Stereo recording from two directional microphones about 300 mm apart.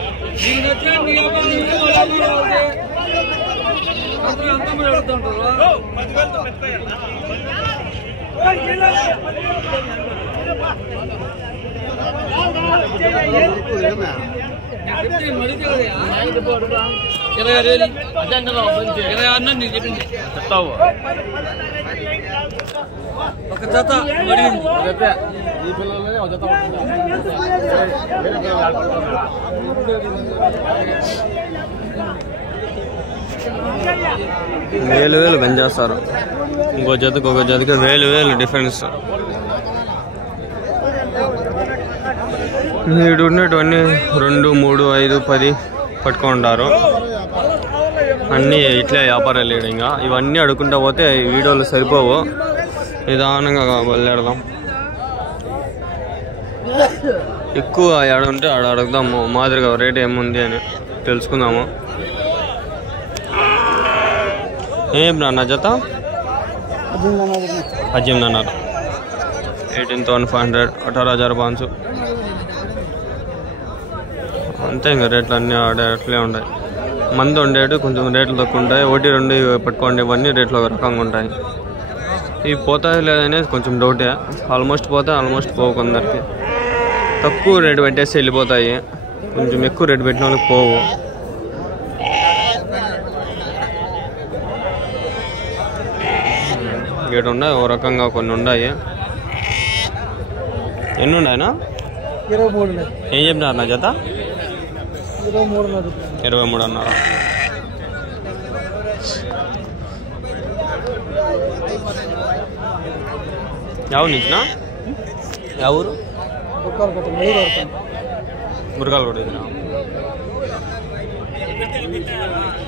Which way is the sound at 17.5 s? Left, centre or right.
Centre.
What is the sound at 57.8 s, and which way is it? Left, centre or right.
Speech, centre.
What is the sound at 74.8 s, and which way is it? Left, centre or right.
A man's voice, centre.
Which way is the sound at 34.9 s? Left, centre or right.
Centre.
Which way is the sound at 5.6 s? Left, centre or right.
Left.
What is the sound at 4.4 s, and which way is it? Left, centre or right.
Speech, right.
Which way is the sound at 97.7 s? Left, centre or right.
Centre.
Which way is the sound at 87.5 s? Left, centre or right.
Centre.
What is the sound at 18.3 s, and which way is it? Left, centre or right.
A man's voice, centre.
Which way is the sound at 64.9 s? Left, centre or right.
Centre.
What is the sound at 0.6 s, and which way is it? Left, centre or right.
Speech, centre.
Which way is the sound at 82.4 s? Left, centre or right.
Centre.